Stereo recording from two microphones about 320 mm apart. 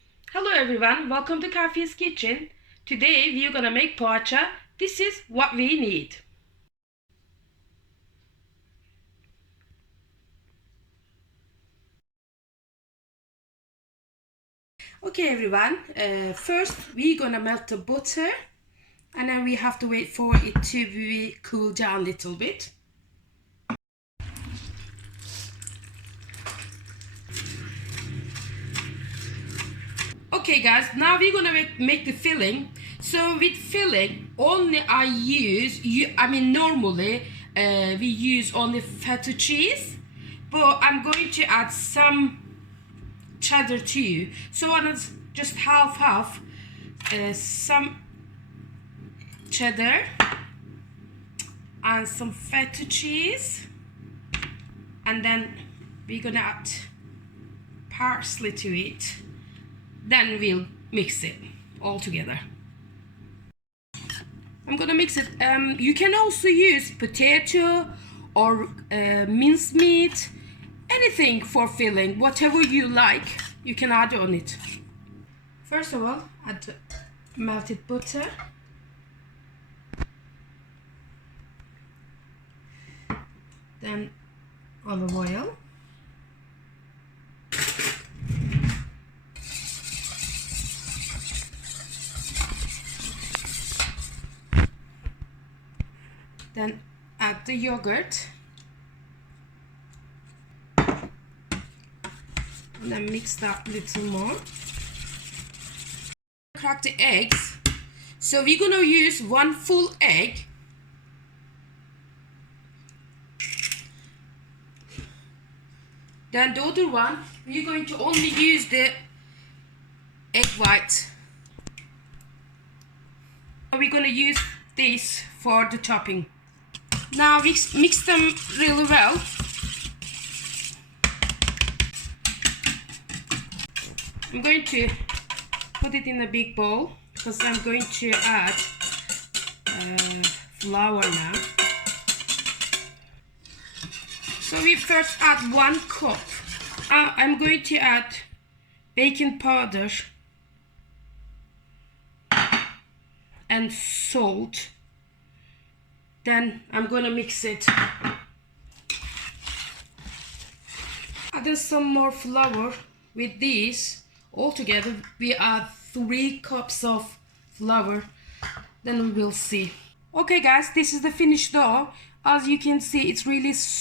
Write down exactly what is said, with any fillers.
Hello everyone, welcome to Kafi's Kitchen. Today we are gonna make poğaça. This is what we need. Okay everyone, uh, first we're gonna melt the butter and then we have to wait for it to be cool down a little bit. Okay guys, now we're gonna make, make the filling. So with filling, only I use, you, I mean normally uh, we use only feta cheese, but I'm going to add some cheddar too. So on just half half, uh, some cheddar and some feta cheese, and then we're gonna add parsley to it. Then we'll mix it all together. I'm gonna mix it. Um, you can also use potato or uh, minced meat, anything for filling, whatever you like, you can add on it. First of all, add the melted butter. Then olive oil. Then add the yogurt and then mix that a little more. Crack the eggs. So we're gonna use one full egg. Then the other one, we're going to only use the egg white. We're gonna use this for the topping. Now mix, mix them really well. I'm going to put it in a big bowl because I'm going to add uh, flour now. So we first add one cup. Now I'm going to add baking powder and salt. Then I'm gonna mix it. Add some more flour with these. Altogether we add three cups of flour. Then we will see. Okay guys, this is the finished dough. As you can see, it's really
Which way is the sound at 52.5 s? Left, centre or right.
Left.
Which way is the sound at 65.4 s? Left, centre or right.
Left.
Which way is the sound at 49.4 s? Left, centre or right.
Left.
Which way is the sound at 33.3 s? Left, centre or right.
Left.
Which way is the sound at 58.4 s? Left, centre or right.
Left.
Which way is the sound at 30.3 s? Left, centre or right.
Left.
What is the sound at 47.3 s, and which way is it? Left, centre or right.
A woman's voice, left.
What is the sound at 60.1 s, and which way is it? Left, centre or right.
A woman's voice, left.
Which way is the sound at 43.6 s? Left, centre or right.
Left.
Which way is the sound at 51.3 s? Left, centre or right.
Left.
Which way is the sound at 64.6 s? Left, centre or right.
Left.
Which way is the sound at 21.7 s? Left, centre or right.
Left.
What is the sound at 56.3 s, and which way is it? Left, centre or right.
A woman's voice, left.